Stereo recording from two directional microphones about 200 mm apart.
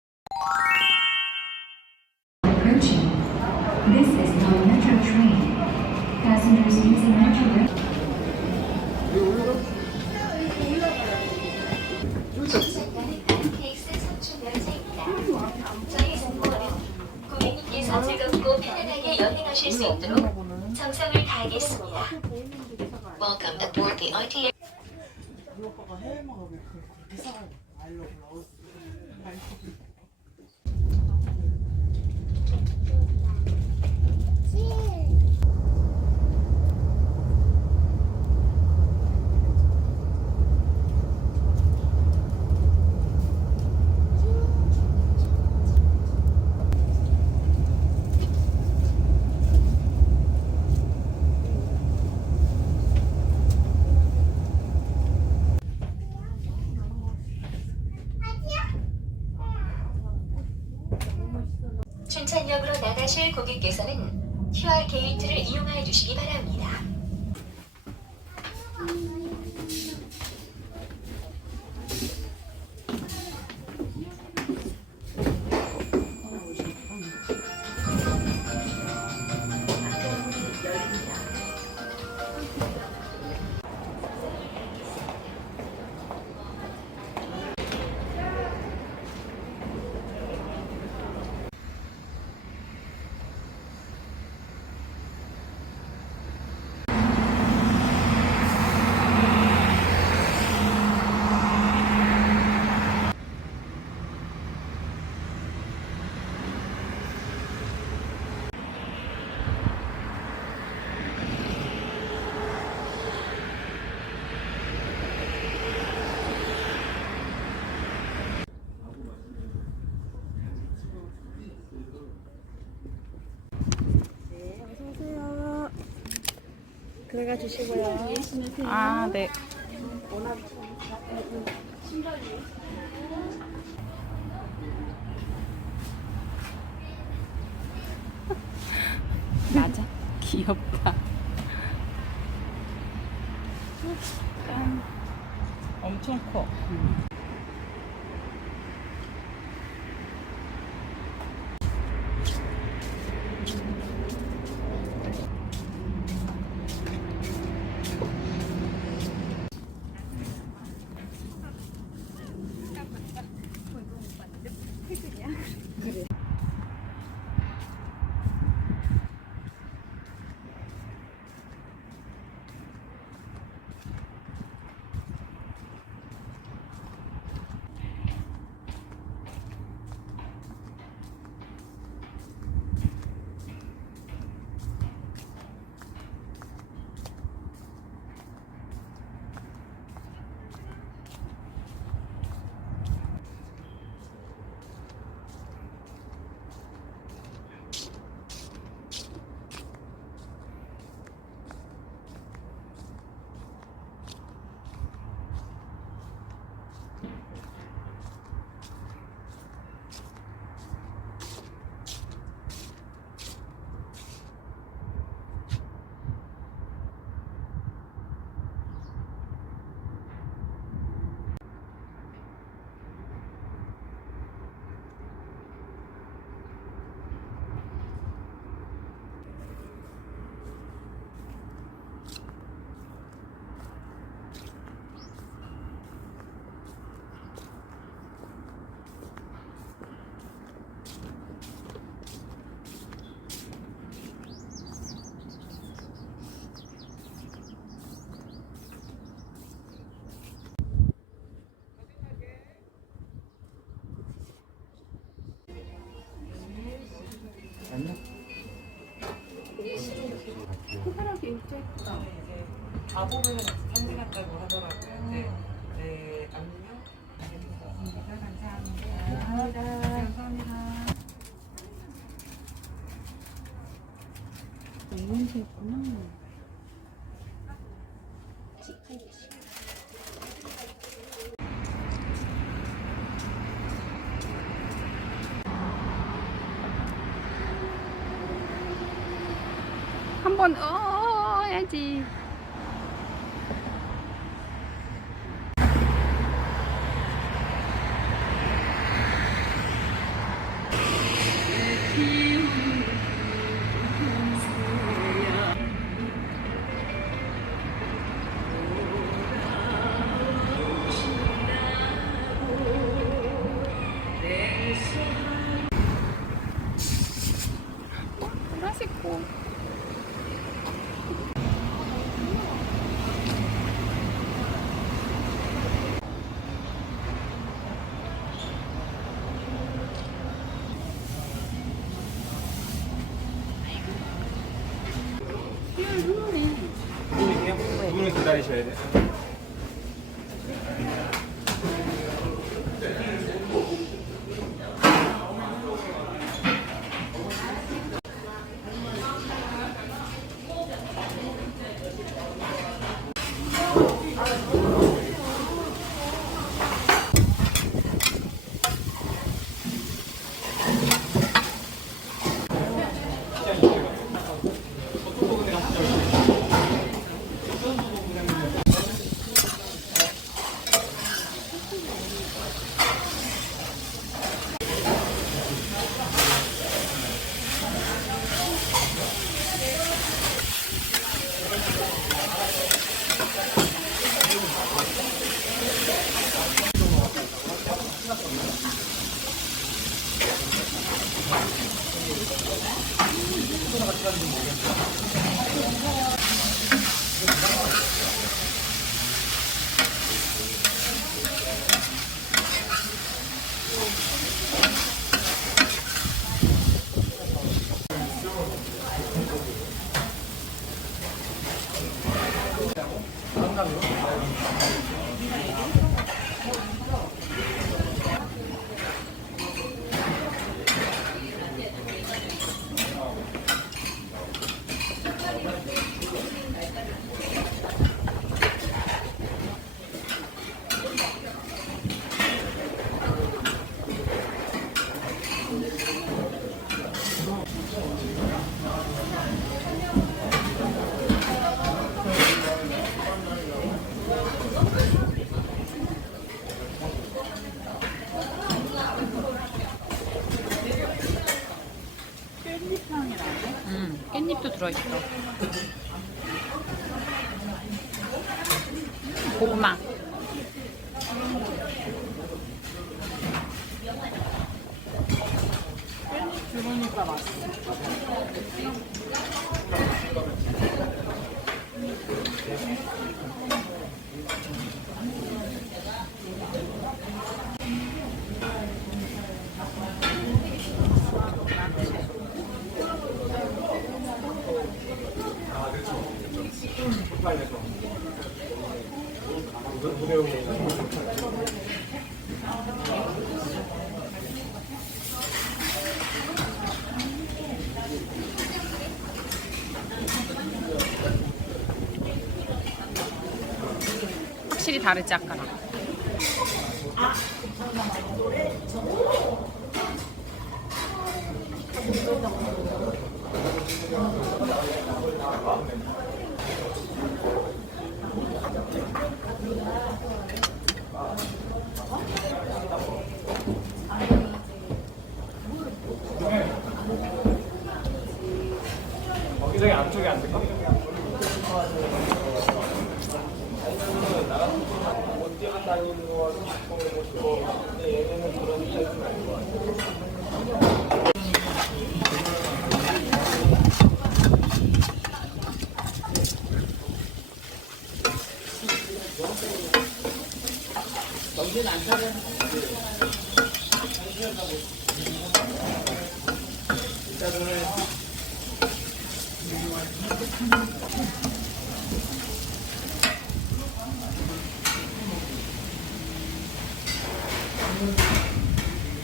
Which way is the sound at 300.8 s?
45° right (ahead or behind).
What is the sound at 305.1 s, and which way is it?
Vehicle, 55° right (ahead or behind).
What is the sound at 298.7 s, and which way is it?
Vehicle, 50° left (ahead or behind).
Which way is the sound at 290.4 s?
5° right (ahead or behind).